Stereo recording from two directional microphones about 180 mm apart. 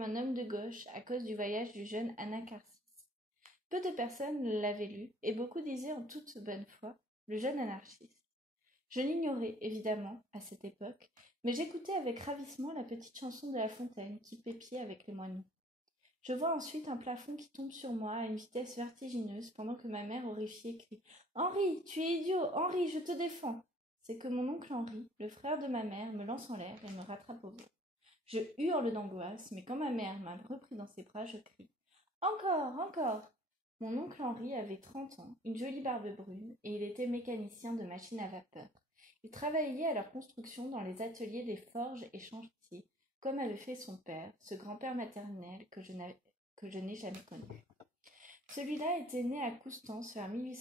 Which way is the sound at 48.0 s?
50° right (ahead or behind).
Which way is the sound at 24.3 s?
45° right (ahead or behind).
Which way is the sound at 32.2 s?
30° right (ahead or behind).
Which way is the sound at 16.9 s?
45° right (ahead or behind).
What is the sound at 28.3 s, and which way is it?
Speech, 40° right (ahead or behind).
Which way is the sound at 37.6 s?
45° right (ahead or behind).